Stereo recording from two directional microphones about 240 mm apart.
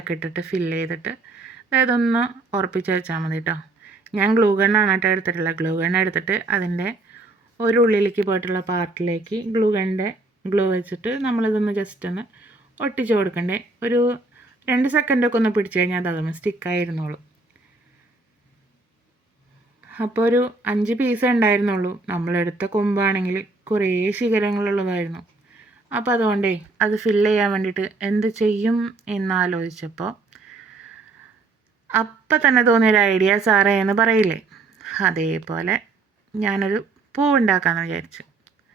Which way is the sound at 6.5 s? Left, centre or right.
Centre.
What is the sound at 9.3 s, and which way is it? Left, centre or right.
A woman's voice, right.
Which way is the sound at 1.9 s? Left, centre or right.
Centre.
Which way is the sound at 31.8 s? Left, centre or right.
Centre.